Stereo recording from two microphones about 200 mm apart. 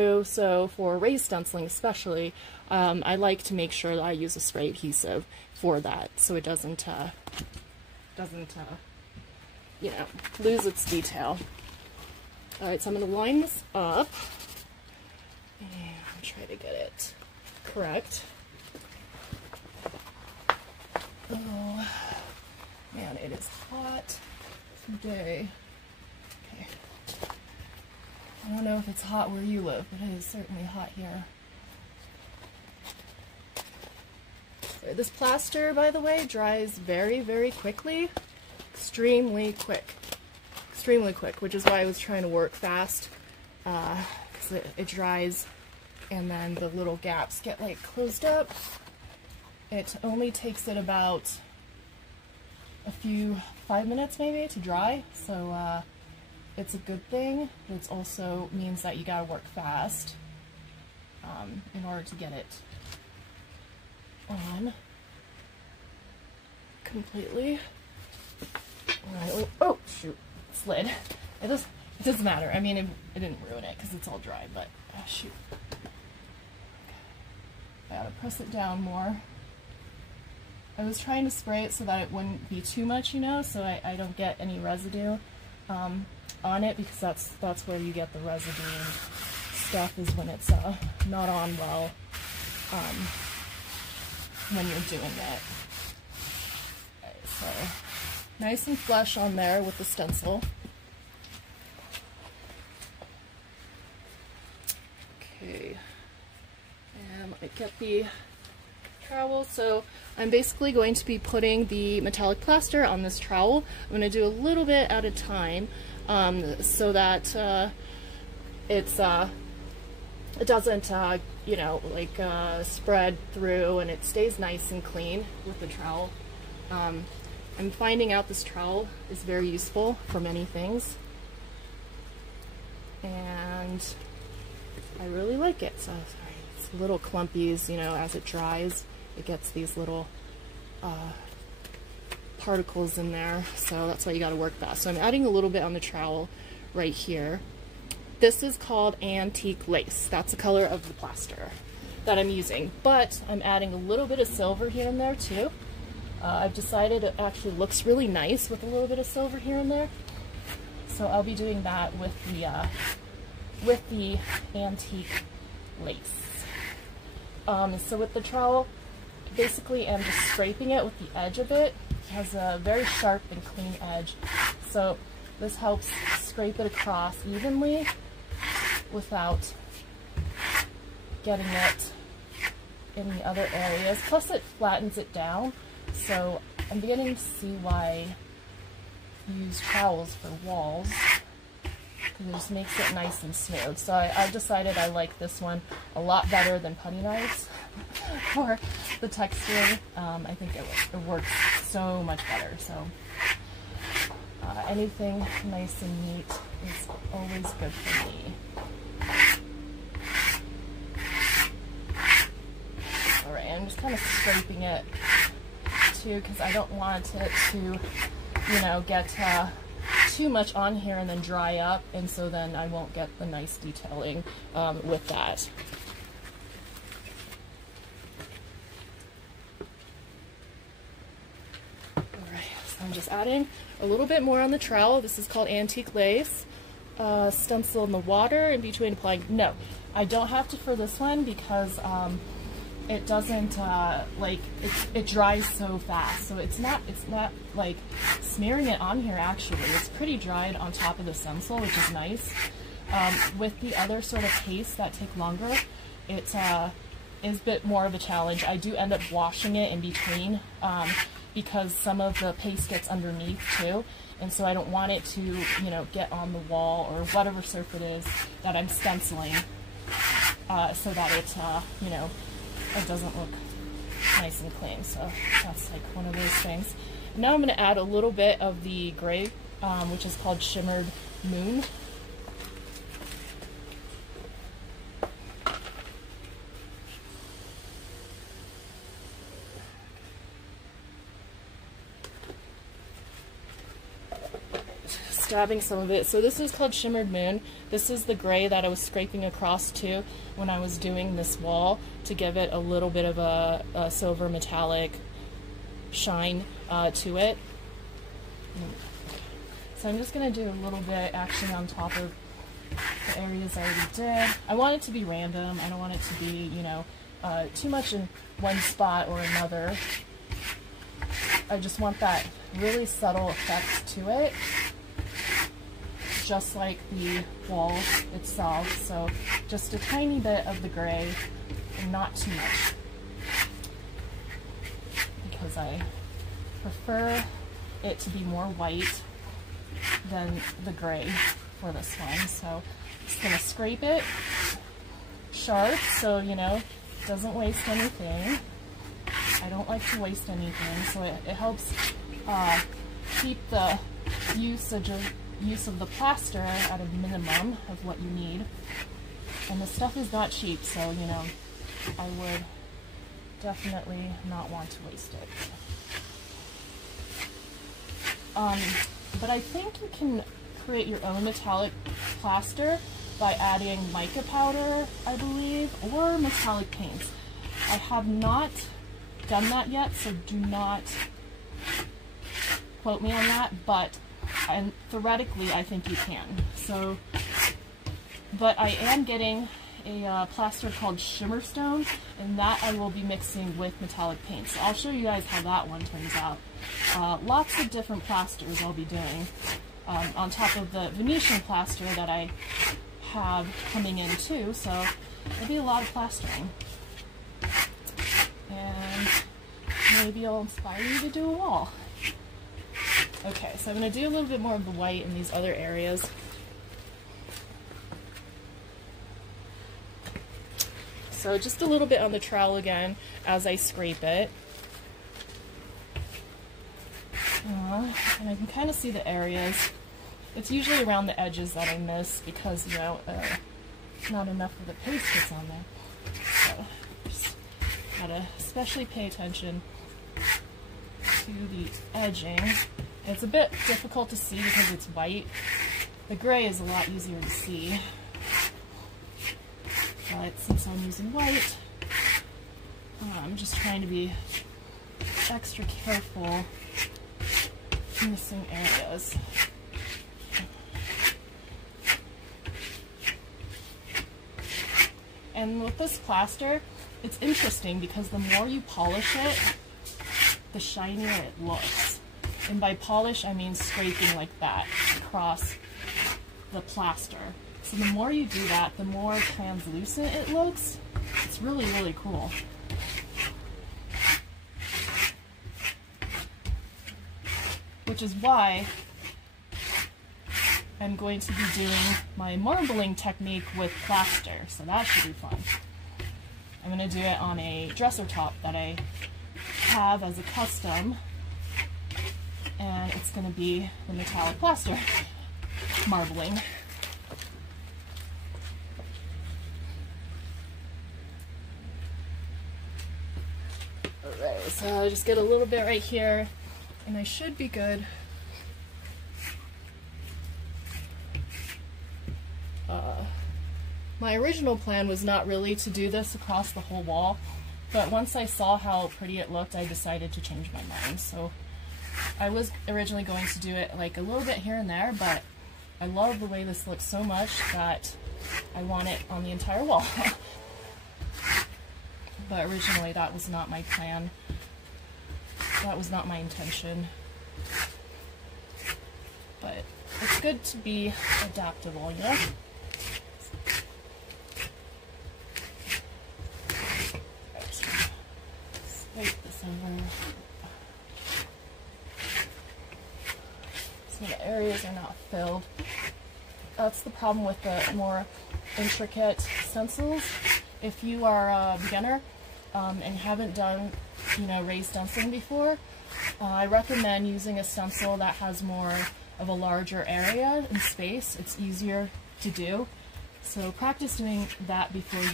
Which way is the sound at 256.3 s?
25° left (ahead or behind).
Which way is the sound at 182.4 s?
Centre (ahead or behind).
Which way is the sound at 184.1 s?
20° left (ahead or behind).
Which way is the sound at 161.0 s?
25° left (ahead or behind).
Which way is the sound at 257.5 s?
25° left (ahead or behind).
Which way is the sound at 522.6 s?
35° left (ahead or behind).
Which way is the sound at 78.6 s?
25° left (ahead or behind).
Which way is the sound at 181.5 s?
5° left (ahead or behind).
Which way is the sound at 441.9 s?
30° left (ahead or behind).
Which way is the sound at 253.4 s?
25° left (ahead or behind).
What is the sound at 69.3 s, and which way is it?
Speech, 15° left (ahead or behind).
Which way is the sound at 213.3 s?
20° left (ahead or behind).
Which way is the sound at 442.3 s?
15° left (ahead or behind).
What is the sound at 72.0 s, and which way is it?
Speech, 40° left (ahead or behind).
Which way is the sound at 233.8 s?
50° left (ahead or behind).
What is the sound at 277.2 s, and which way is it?
Speech, 30° left (ahead or behind).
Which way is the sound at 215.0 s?
Centre (ahead or behind).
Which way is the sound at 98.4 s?
45° left (ahead or behind).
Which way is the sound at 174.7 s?
20° left (ahead or behind).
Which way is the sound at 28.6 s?
35° left (ahead or behind).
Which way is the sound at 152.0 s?
35° left (ahead or behind).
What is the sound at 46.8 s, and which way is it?
A woman's voice, 35° left (ahead or behind).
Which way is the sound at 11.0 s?
10° right (ahead or behind).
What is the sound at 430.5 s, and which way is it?
A woman's voice, 30° left (ahead or behind).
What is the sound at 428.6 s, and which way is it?
A woman's voice, 30° left (ahead or behind).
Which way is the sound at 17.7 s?
35° left (ahead or behind).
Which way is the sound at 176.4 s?
25° left (ahead or behind).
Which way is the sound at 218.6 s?
20° left (ahead or behind).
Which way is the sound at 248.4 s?
25° left (ahead or behind).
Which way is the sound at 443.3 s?
35° left (ahead or behind).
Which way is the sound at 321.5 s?
20° left (ahead or behind).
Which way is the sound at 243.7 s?
25° left (ahead or behind).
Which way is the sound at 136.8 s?
35° right (ahead or behind).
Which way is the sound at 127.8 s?
45° right (ahead or behind).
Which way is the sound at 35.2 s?
45° left (ahead or behind).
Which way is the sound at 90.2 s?
30° left (ahead or behind).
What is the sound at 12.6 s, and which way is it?
Speech, 25° left (ahead or behind).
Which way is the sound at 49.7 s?
45° left (ahead or behind).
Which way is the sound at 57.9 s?
30° left (ahead or behind).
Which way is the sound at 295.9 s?
40° left (ahead or behind).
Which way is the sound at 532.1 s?
30° left (ahead or behind).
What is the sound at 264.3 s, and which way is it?
Speech, 25° left (ahead or behind).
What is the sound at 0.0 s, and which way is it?
A woman's voice, 30° right (ahead or behind).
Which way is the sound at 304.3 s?
30° left (ahead or behind).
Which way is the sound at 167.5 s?
25° left (ahead or behind).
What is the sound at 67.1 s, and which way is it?
A woman's voice, 40° left (ahead or behind).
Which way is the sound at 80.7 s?
25° left (ahead or behind).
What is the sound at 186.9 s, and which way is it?
Speech, 25° left (ahead or behind).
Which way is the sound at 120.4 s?
35° right (ahead or behind).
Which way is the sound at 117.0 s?
40° right (ahead or behind).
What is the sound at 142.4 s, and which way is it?
Speech, 40° right (ahead or behind).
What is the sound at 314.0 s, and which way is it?
Speech, 25° left (ahead or behind).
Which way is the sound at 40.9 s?
45° left (ahead or behind).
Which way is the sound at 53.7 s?
30° left (ahead or behind).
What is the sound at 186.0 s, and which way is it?
Speech, 5° left (ahead or behind).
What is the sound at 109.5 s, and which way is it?
A woman's voice, 50° right (ahead or behind).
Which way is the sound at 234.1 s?
45° left (ahead or behind).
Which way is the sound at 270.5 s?
30° left (ahead or behind).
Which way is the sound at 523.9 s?
40° left (ahead or behind).